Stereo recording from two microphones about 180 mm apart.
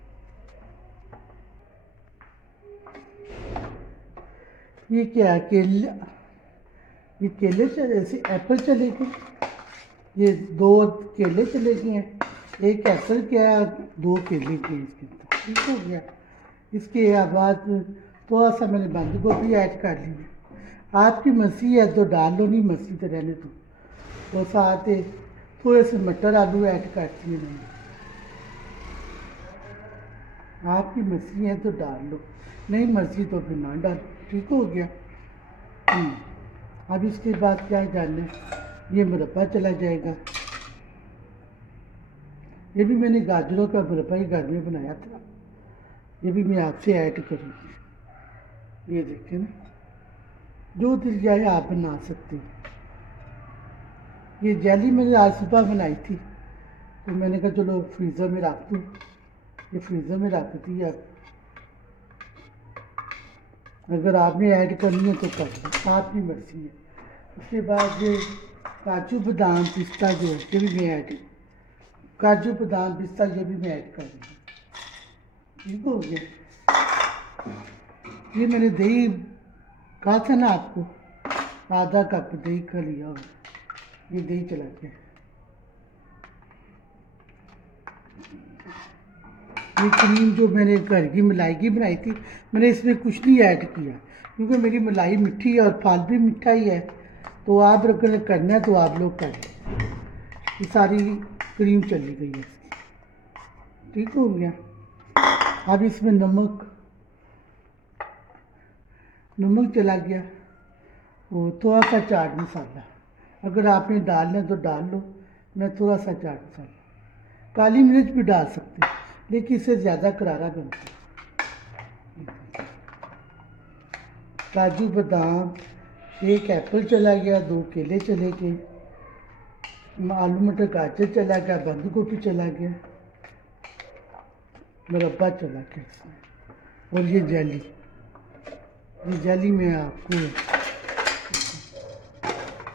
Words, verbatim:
ये क्या केला, ये केले चले, एप्पल चले गए, ये दो केले चले गए हैं, एक एप्पल क्या दो केले के इसके ठीक हो गया। इसके बाद थोड़ा सा मैंने बंद गोभी ऐड कर ली है। आपकी मर्जी है तो डाल लो, नहीं मर्जी तो रहने दो। तो साथ थोड़े से मटर आलू ऐड करती हूँ मैंने, आपकी मर्जी है तो डाल लो, नहीं मर्जी तो फिर ना डालो। ठीक हो गया। अब इसके बाद क्या डालना है, ये मुरब्बा चला जाएगा। ये भी मैंने गाजरों का मुरब्बा ही घर में बनाया था, ये भी मैं आपसे ऐड करूँगी। ये देखें ना, जो दिल जाए आप बना सकते हैं। ये जेली मैंने आज सुबह बनाई थी, तो मैंने कहा चलो फ्रीज़र में रख दूँ, ये फ्रीज़र में रख दी। अब अगर आपने ऐड करनी है तो कर लो, आपकी मर्जी है। उसके बाद ये काजू बादाम पिस्ता जो है ये भी मैं ऐड काजू बादाम पिस्ता ये भी मैं ऐड कर दूँगी। ठीक हो गया। ये मैंने दही कहा था ना आपको, आधा कप दही का लिया और ये दही चला के ये क्रीम जो मैंने घर की मलाई की बनाई थी, मैंने इसमें कुछ नहीं ऐड किया क्योंकि मेरी मलाई मीठी है और फल भी मीठा ही है। तो आप अगर करना है तो आप लोग कर लें। ये सारी क्रीम चली गई है इसकी। ठीक हो गया। अब इसमें नमक नमक चला गया और थोड़ा सा चाट मसाला, अगर आपने डालना है तो डाल लो। मैं थोड़ा सा चाट मसाला, काली मिर्च भी डाल सकते हैं लेकिन इससे ज़्यादा करारा बनता है। काजू बादाम, एक एप्पल चला गया, दो केले चले गए, आलू मटर गाजर चला गया, बंद गोभी चला गया, मुरब्बा चला गया इसमें, और ये जेली ये जेली में आपको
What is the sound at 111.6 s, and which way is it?
A man's voice, 50° right (ahead or behind).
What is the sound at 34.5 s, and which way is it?
A man's voice, 60° right (ahead or behind).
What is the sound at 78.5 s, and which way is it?
Speech, 60° right (ahead or behind).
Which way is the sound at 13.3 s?
60° right (ahead or behind).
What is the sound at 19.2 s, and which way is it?
A woman's voice, 60° right (ahead or behind).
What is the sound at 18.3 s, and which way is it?
Speech, 45° right (ahead or behind).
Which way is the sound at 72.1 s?
55° right (ahead or behind).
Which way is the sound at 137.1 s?
60° right (ahead or behind).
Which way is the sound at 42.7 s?
60° right (ahead or behind).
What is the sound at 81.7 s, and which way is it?
Speech, 55° right (ahead or behind).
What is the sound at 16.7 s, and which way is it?
A woman's voice, 60° right (ahead or behind).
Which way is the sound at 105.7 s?
55° right (ahead or behind).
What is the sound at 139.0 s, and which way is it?
Speech, 65° right (ahead or behind).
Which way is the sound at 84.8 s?
60° right (ahead or behind).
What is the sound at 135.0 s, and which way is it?
Speech, 60° right (ahead or behind).